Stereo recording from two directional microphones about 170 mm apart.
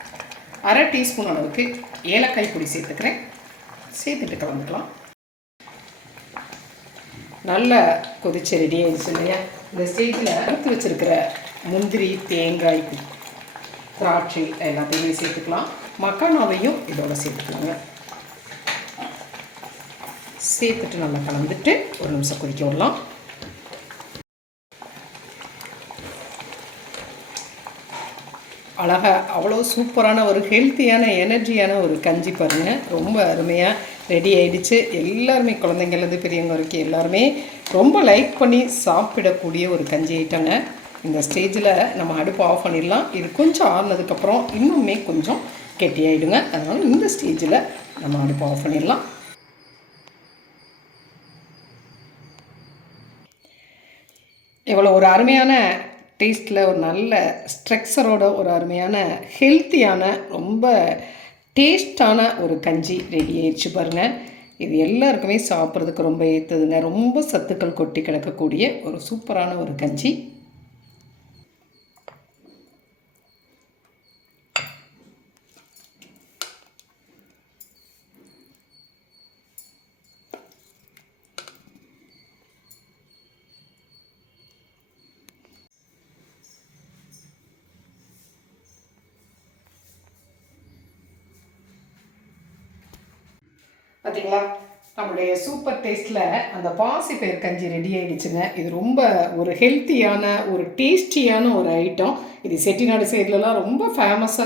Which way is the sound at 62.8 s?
45° left (ahead or behind).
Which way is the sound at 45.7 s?
40° left (ahead or behind).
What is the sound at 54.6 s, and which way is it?
A woman's voice, 45° left (ahead or behind).